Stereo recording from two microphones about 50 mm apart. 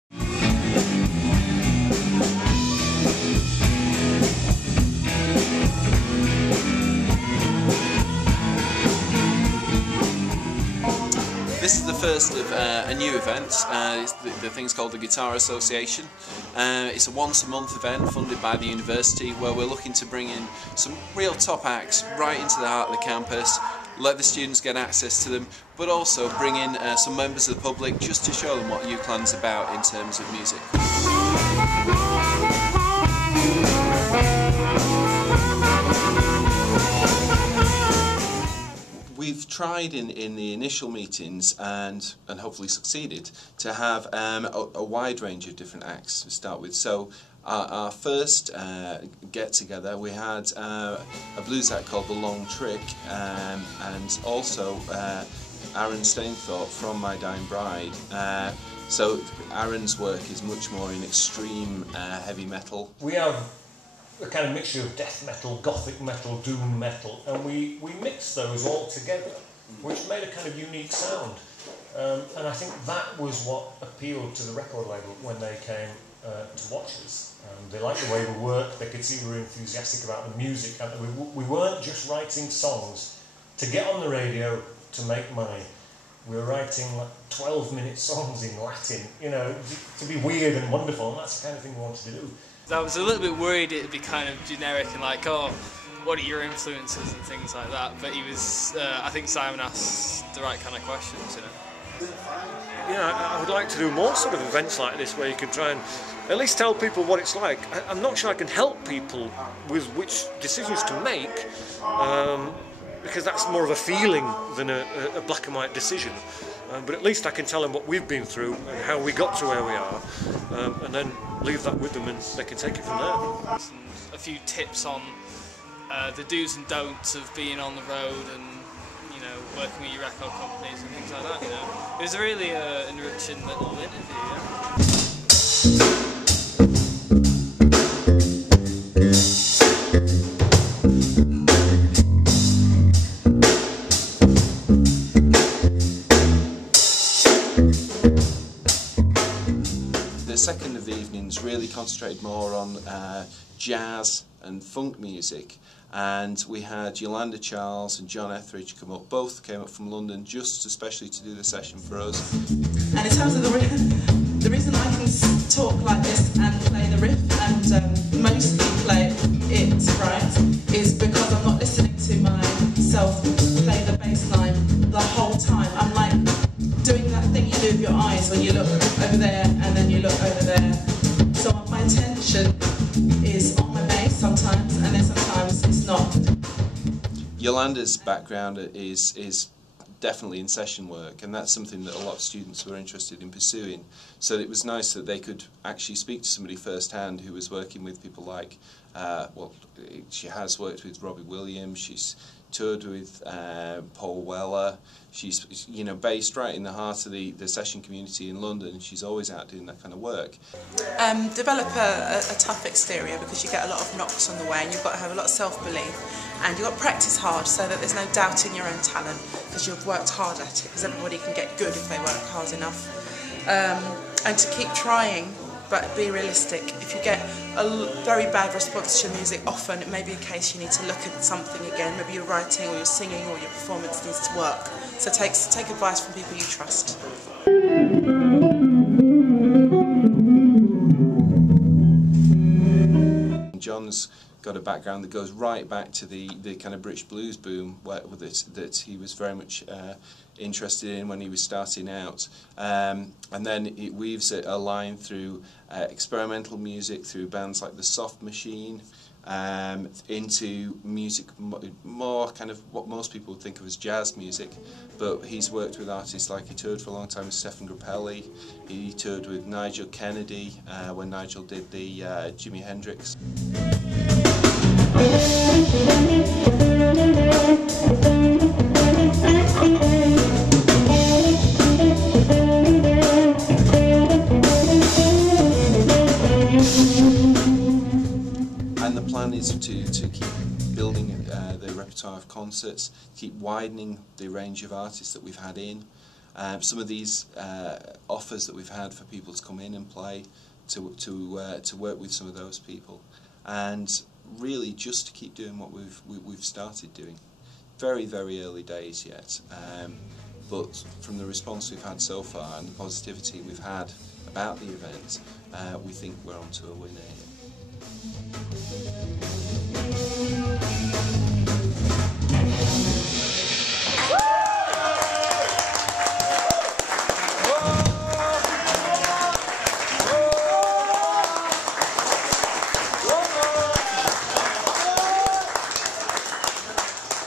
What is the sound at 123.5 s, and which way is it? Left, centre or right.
Speech, centre.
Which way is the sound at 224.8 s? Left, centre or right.
Centre.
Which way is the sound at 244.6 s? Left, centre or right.
Centre.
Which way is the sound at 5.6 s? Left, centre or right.
Left.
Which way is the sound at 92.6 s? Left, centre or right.
Centre.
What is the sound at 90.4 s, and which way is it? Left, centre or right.
Speech, centre.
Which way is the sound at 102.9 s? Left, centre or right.
Centre.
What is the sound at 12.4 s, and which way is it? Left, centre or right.
Speech, centre.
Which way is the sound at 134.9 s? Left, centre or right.
Centre.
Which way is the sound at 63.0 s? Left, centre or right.
Left.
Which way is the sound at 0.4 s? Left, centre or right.
Centre.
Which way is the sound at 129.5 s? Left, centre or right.
Centre.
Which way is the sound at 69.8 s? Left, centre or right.
Centre.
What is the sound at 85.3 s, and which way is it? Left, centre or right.
A man's voice, centre.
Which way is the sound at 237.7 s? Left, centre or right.
Centre.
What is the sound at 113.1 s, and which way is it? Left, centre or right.
Speech, centre.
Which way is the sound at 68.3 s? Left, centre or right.
Left.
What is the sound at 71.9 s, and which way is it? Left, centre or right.
A man's voice, left.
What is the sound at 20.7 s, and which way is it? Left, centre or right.
Speech, centre.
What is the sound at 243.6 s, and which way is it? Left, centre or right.
Music, centre.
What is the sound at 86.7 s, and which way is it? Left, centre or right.
A man's voice, centre.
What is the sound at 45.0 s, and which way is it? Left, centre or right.
Speech, centre.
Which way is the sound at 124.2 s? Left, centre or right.
Centre.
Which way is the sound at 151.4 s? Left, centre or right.
Centre.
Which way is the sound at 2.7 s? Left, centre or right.
Left.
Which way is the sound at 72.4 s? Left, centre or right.
Centre.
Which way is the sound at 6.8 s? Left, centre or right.
Left.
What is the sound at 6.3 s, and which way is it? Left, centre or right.
Music, centre.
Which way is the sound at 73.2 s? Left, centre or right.
Left.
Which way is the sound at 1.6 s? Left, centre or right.
Centre.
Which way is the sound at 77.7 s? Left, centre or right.
Left.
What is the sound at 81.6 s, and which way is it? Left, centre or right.
A man's voice, left.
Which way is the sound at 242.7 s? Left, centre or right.
Centre.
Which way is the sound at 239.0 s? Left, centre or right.
Centre.